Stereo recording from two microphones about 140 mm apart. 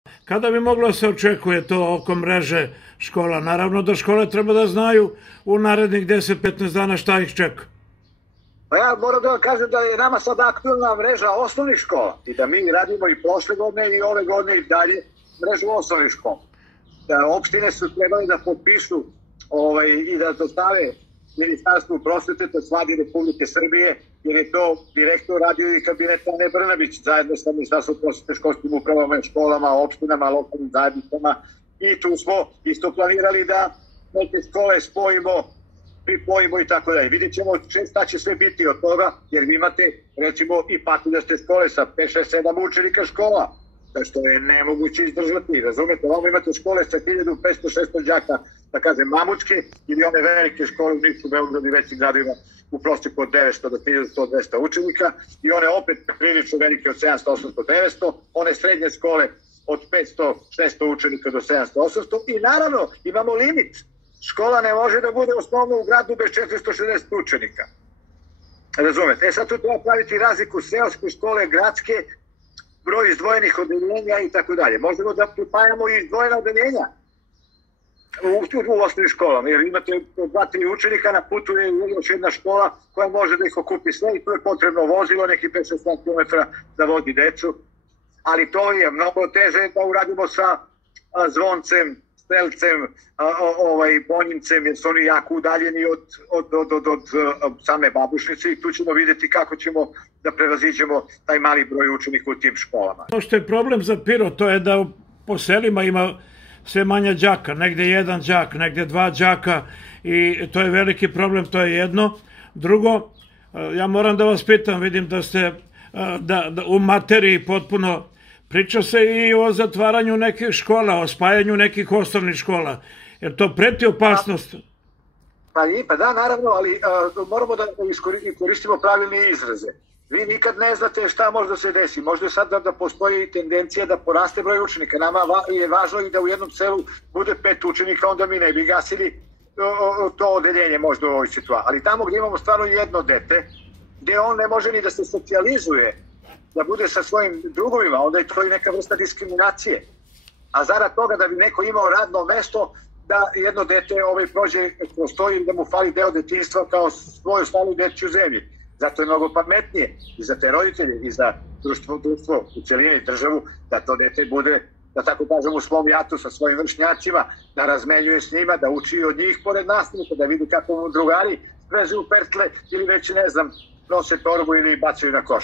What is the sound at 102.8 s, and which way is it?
Speech, 5° left (ahead or behind).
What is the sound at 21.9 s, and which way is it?
A man's voice, 40° right (ahead or behind).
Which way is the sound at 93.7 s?
30° right (ahead or behind).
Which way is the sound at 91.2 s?
30° right (ahead or behind).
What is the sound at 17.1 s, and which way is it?
A man's voice, 30° right (ahead or behind).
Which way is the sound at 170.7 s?
20° right (ahead or behind).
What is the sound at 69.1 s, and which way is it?
Speech, 25° right (ahead or behind).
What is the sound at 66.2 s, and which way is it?
Speech, 30° right (ahead or behind).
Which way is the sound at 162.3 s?
30° right (ahead or behind).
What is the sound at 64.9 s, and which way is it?
Speech, 30° right (ahead or behind).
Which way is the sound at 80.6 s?
30° right (ahead or behind).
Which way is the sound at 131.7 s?
35° right (ahead or behind).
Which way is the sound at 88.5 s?
30° right (ahead or behind).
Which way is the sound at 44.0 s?
30° right (ahead or behind).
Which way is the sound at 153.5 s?
35° right (ahead or behind).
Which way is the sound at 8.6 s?
30° right (ahead or behind).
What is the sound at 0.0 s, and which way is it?
Speech, 5° left (ahead or behind).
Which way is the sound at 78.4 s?
30° right (ahead or behind).